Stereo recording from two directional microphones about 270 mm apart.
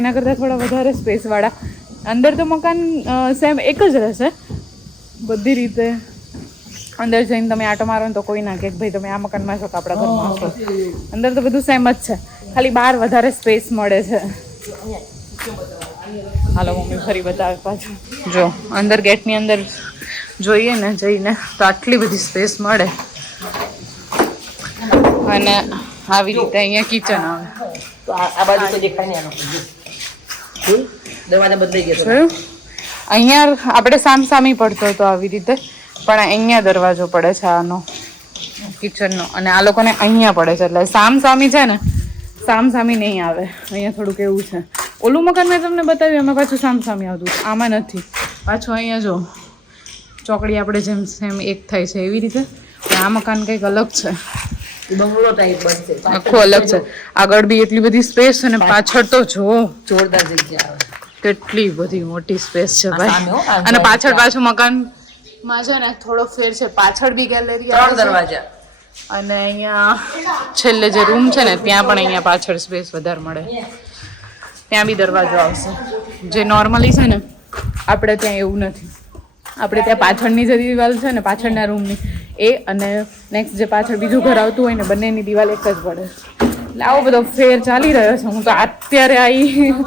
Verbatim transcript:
એના કરતાં થોડા વધારે સ્પેસવાળા. અંદર તો મકાન સેમ એક જ રહેશે બધી રીતે. અંદર જઈને તમે આટો મારો ને તો કોઈ ના કે ભાઈ તમે આ મકાનમાં છો કે આપણા ઘરમાં છો. અંદર તો બધું સેમ જ છે, ખાલી બહાર વધારે સ્પેસ મળે છે. હાલો મમ્મી ફરી બતાવે પાછું. જો અંદર ગેટની અંદર જોઈએ ને જઈને તો આટલી બધી સ્પેસ મળે. અને આવી રીતે અહીંયા કિચન આવે. તો આ બાજુ તો દેખાય ને આનો દરવાજા બદલાઈ ગયો. અહીંયા આપણે સામ સામી પડતો હતો આવી રીતે, પણ અહીંયા દરવાજો પડે છે આનો કિચનનો. અને આ લોકોને અહીંયા પડે છે, એટલે સામ સામી છે ને સામ સામી નહીં આવે. અહીંયા થોડુંક એવું છે. ઓલું મકાન મેં તમને બતાવ્યું એમાં પાછું સામ સામી આવતું, આમાં નથી. પાછું અહીંયા જો ચોકડી આપણે જેમ સેમ એક થાય છે એવી રીતે. આ મકાન કંઈક અલગ છે, બંગલો ટાઈપ બનશે, આખો અલગ છે. આગળ બી એટલી બધી સ્પેસ અને પાછળ તો જો જોરદાર જગ્યા આવે. કેટલી બધી મોટી સ્પેસ છે ભાઈ. અને પાછળ પાછું મકાન માં છે ને થોડો ફેર છે. પાછળ બી ગેલેરી, ત્રણ દરવાજા. અને અહીંયા છેલ્લે જે રૂમ છે ને ત્યાં પણ અહીંયા પાછળ સ્પેસ વધારે મળે. ત્યાં બી દરવાજો આવશે, જે નોર્મલી છે ને આપણે ત્યાં એવું નથી. આપણે ત્યાં પાછળની જે દિવાલ છે ને પાછળના રૂમની એ અને નેક્સ્ટ જે પાછળ બીજું ઘર આવતું હોય ને બંનેની દિવાલ એક જ પડે. એટલે આવો બધો ફેર ચાલી રહ્યો છે. હું તો અત્યારે આવી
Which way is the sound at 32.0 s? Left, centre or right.
Centre.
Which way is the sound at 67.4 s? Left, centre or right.
Centre.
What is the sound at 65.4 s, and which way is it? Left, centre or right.
A woman's voice, centre.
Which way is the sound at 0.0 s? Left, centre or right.
Centre.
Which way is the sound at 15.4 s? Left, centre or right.
Centre.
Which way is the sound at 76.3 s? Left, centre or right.
Centre.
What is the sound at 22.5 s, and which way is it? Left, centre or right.
Speech, centre.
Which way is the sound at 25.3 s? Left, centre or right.
Centre.